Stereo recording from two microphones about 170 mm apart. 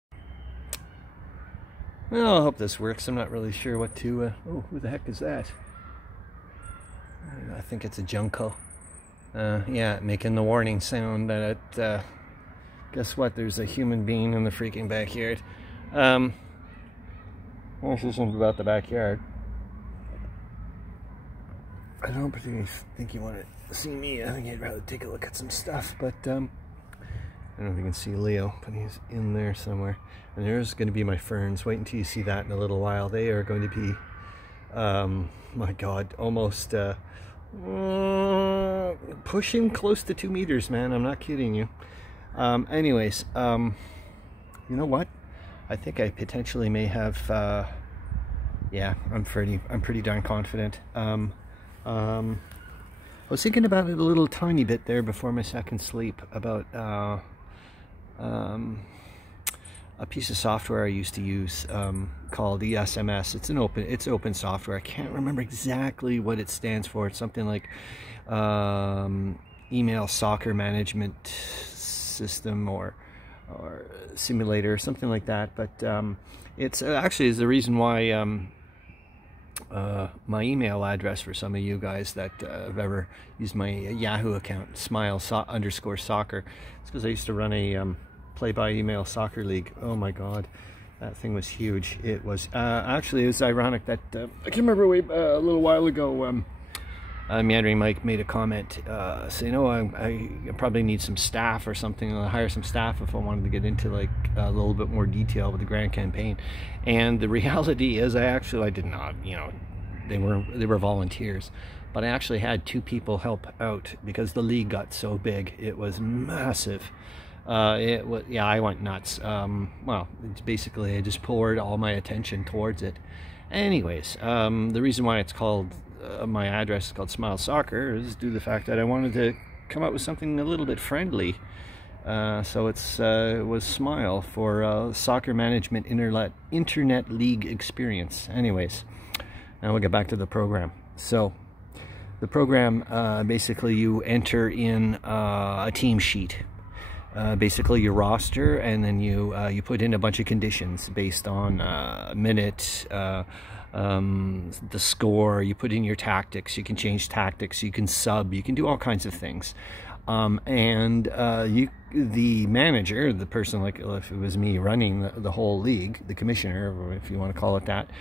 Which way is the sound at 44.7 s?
20° left (ahead or behind).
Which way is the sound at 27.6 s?
Centre (ahead or behind).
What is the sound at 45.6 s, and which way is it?
Speech, 5° left (ahead or behind).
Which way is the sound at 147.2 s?
10° left (ahead or behind).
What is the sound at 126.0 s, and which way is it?
Speech, centre (ahead or behind).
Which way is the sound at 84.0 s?
5° left (ahead or behind).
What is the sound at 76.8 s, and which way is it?
Speech, centre (ahead or behind).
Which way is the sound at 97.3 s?
5° right (ahead or behind).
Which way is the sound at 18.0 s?
Centre (ahead or behind).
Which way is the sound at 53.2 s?
20° left (ahead or behind).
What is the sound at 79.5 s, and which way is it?
Speech, 10° right (ahead or behind).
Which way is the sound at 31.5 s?
15° left (ahead or behind).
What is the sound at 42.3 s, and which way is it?
Speech, 5° left (ahead or behind).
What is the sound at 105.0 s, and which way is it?
Speech, 5° left (ahead or behind).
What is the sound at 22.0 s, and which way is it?
Speech, 15° left (ahead or behind).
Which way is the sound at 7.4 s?
Centre (ahead or behind).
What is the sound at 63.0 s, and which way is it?
Speech, 5° left (ahead or behind).